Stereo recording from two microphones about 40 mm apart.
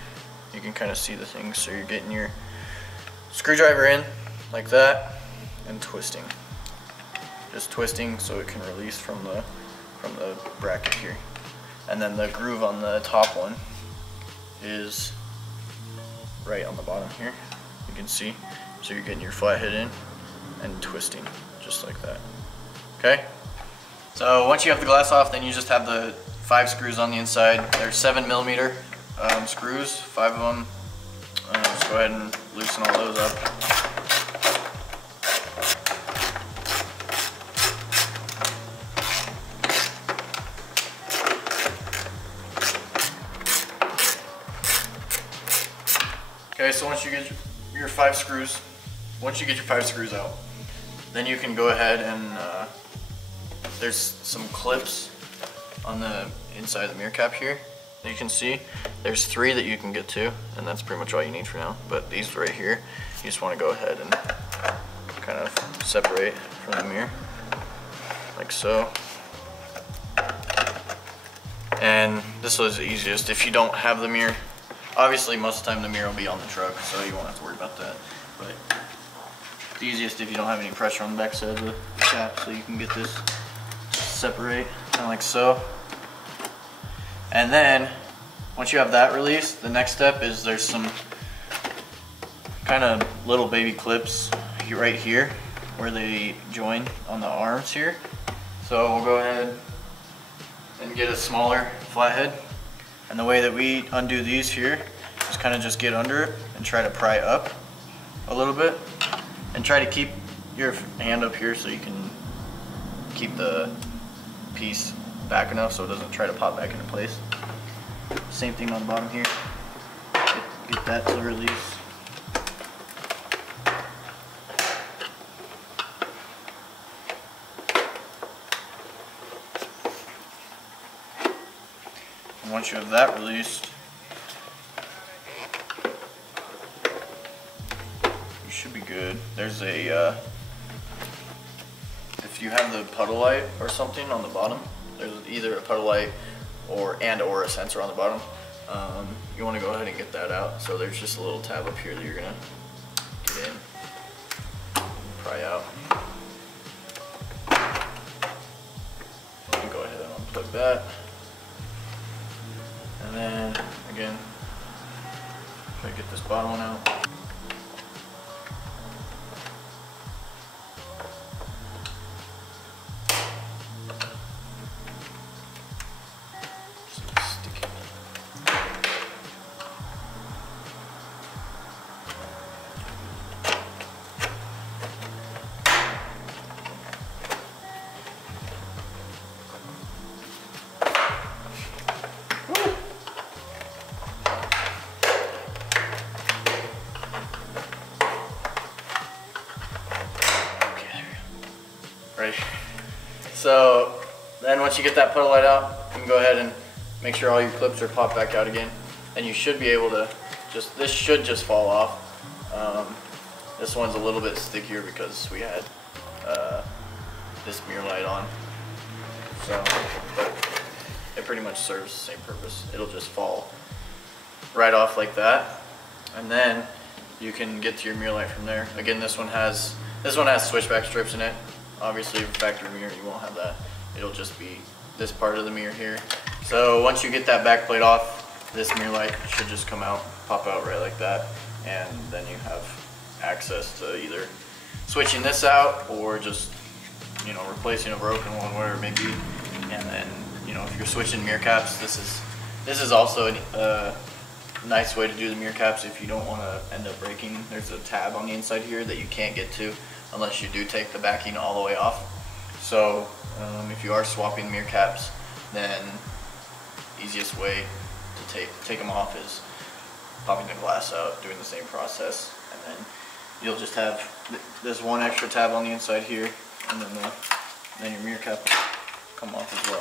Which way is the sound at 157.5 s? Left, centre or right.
Centre.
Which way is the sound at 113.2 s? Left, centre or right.
Centre.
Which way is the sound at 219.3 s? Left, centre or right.
Centre.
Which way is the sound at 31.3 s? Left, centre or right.
Centre.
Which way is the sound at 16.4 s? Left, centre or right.
Centre.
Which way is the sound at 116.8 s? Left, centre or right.
Centre.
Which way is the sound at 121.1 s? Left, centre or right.
Centre.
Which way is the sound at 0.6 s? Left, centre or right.
Centre.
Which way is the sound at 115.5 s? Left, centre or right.
Centre.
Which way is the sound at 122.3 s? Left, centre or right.
Centre.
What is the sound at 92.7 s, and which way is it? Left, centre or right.
Speech, centre.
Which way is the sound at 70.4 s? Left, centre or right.
Centre.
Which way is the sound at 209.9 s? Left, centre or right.
Centre.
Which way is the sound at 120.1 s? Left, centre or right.
Centre.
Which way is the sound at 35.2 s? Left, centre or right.
Centre.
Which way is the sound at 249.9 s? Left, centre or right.
Centre.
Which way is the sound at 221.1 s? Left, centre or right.
Centre.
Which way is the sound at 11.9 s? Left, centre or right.
Centre.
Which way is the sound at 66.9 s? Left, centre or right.
Centre.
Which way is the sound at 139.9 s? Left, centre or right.
Centre.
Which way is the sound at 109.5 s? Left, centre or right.
Right.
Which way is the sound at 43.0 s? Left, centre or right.
Centre.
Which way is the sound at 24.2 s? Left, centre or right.
Centre.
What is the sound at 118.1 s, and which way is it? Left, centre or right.
Speech, centre.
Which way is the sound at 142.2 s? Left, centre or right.
Centre.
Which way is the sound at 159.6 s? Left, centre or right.
Centre.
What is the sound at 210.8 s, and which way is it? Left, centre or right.
A man's voice, centre.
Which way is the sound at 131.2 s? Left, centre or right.
Centre.